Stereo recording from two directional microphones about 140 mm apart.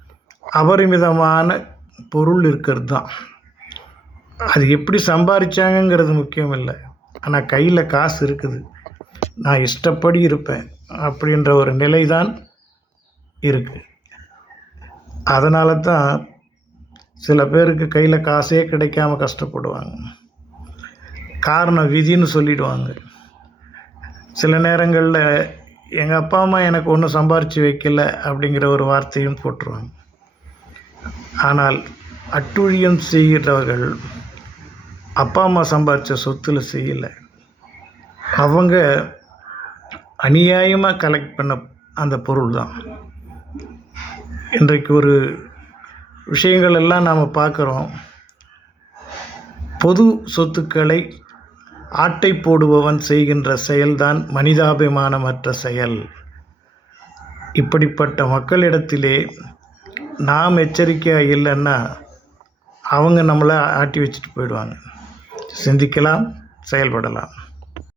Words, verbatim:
அபரிமிதமான பொருள் இருக்கிறது தான். அது எப்படி சம்பாதிச்சாங்கங்கிறது முக்கியம் இல்லை, ஆனால் கையில் காசு இருக்குது, நான் இஷ்டப்படி இருப்பேன் அப்படின்ற ஒரு நிலை தான் இருக்குது. அதனால தான் சில பேருக்கு கையில் காசே கிடைக்காம கஷ்டப்படுவாங்க. காரணம் விதின்னு சொல்லிடுவாங்க. சில நேரங்களில் எங்கள் அப்பா அம்மா எனக்கு ஒன்றும் சம்பாரித்து வைக்கல அப்படிங்கிற ஒரு வார்த்தையும் போட்டுருவாங்க. ஆனால் அட்டுழியம் செய்கிறவர்கள் அப்பா அம்மா சம்பாரித்த சொத்தில் செய்யலை. அவங்க அநியாயமாக கலெக்ட் பண்ண அந்த பொருள் தான். இன்றைக்கு ஒரு விஷயங்கள் எல்லாம் நாம் பார்க்குறோம். பொது சொத்துக்களை ஆட்டை போடுபவன் செய்கின்ற செயல்தான் மனிதாபிமானமற்ற செயல். இப்படிப்பட்ட மக்களிடத்திலே நாம் எச்சரிக்கையாக இல்லைன்னா அவங்க நம்மளை ஆட்டி வச்சுட்டு போயிடுவாங்க. சிந்திக்கலாம், செயல்படலாம்.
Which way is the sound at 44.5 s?
30° left (ahead or behind).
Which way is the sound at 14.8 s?
25° left (ahead or behind).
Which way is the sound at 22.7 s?
30° left (ahead or behind).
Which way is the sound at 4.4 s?
30° left (ahead or behind).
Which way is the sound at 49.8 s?
30° left (ahead or behind).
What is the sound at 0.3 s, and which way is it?
Speech, 25° left (ahead or behind).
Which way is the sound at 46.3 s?
30° left (ahead or behind).